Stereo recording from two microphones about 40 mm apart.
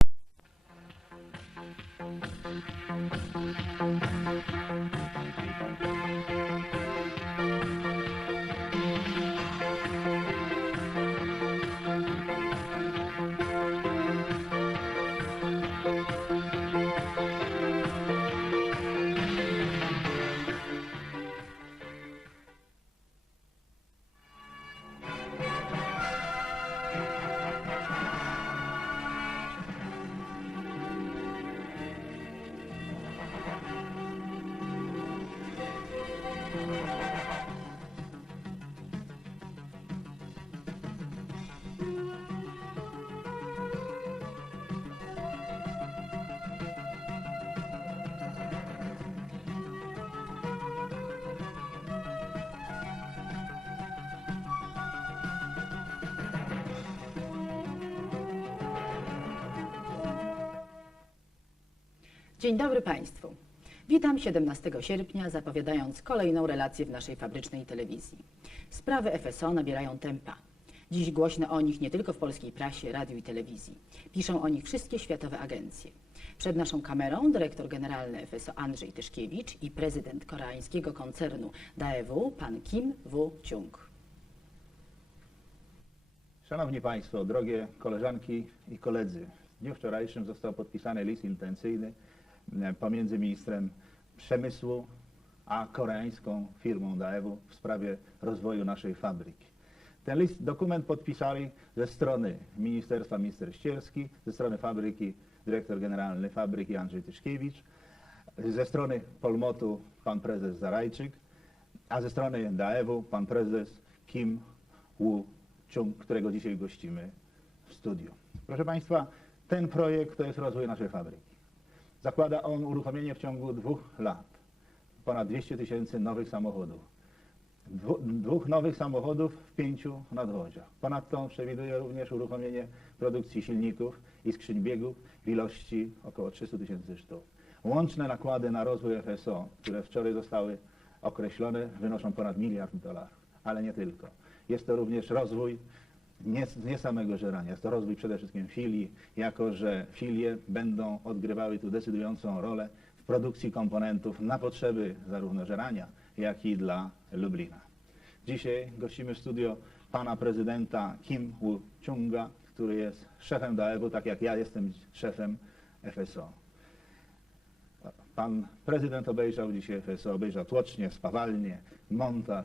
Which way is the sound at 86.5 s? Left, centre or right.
Centre.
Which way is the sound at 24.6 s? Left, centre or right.
Centre.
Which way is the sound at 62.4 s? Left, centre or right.
Centre.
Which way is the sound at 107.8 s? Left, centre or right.
Centre.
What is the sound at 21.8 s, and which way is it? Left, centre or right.
Music, centre.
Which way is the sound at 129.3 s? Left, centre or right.
Centre.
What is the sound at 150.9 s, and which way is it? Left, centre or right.
A man's voice, centre.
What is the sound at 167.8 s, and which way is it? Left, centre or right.
A man's voice, centre.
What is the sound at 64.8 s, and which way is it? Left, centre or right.
Speech, centre.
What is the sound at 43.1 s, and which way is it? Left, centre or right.
Music, centre.